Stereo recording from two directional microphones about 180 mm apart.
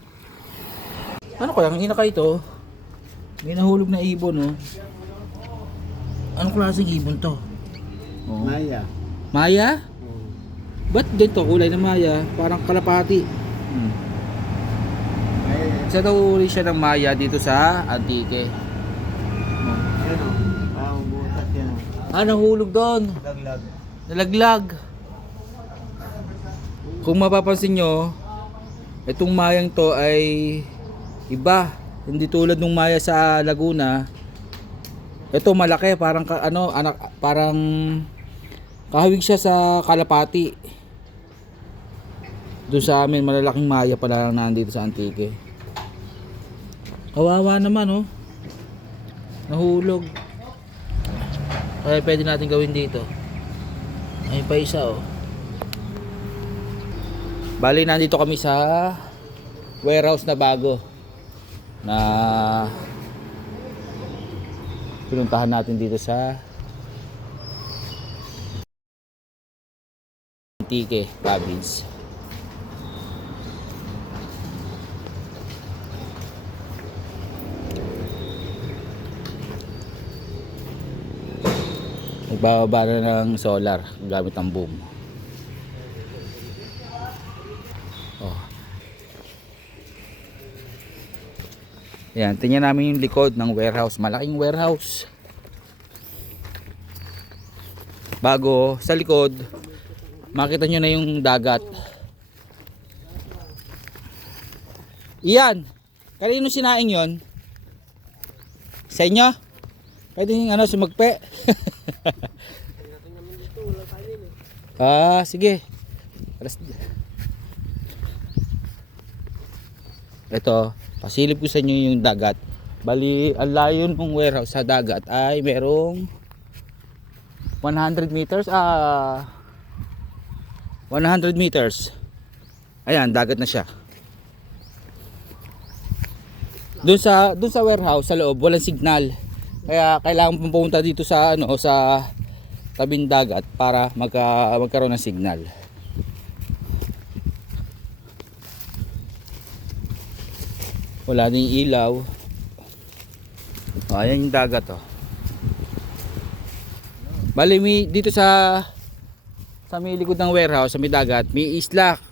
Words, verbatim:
Ano kaya, ang inakay ito, may nahulog na ibon, oh. Anong klaseng ibon to? Oh. Maya. Maya? Oh. Ba't dito kulay na Maya? Parang kalapati. Hmm. Sa nahuli siya ng Maya dito sa Antique. Oh. Ano? Ah, butas yan. Ah, nahulog doon. Nalaglag. Nalaglag. Kung mapapansin nyo, itong mayang to ay iba. Hindi tulad ng maya sa Laguna. Ito malaki, parang ka, ano, anak, parang kahawig siya sa kalapati. Doon sa amin, malalaking maya pala lang nandito sa Antique. Kawawa naman, oh. Nahulog. Kaya pwede natin gawin dito. Ay pa isa, oh. Bali, nandito kami sa warehouse na bago na pinuntahan natin dito sa Antique Province. Nagbababa na ng solar gamit ang boom. Oh. Yan, tingnan namin yung likod ng warehouse. Malaking warehouse. Bago, sa likod, makita nyo na yung dagat. Iyan, kanino sinaing yon? Sa inyo? Pwede yung ano, sumagpe. Ah, sige. Ito, pasilip ko sa inyo yung dagat. Bali, ang layo ng warehouse sa dagat ay merong one hundred meters. Ah, one hundred meters. Ayan, dagat na siya. Doon sa doon sa warehouse sa loob walang signal. Kaya kailangan pumunta dito sa ano sa tabing dagat para magka, magkaroon ng signal. Wala ding ilaw. Oh, ayan yung dagat, oh. Bali, may, dito sa sa may likod ng warehouse, sa may dagat, may isla.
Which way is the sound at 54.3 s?
30° left (ahead or behind).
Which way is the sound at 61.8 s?
30° left (ahead or behind).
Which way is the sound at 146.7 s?
40° left (ahead or behind).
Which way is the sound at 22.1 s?
25° left (ahead or behind).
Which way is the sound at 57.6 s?
15° left (ahead or behind).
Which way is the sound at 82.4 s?
40° left (ahead or behind).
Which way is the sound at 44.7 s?
45° left (ahead or behind).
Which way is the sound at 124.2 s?
50° left (ahead or behind).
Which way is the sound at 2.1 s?
20° left (ahead or behind).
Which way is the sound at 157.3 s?
20° left (ahead or behind).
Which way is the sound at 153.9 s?
15° left (ahead or behind).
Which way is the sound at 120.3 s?
25° left (ahead or behind).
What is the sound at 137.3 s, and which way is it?
Speech, 40° left (ahead or behind).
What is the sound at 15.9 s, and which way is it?
Speech, 20° left (ahead or behind).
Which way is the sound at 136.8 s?
30° left (ahead or behind).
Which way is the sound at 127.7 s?
20° left (ahead or behind).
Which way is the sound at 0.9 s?
15° left (ahead or behind).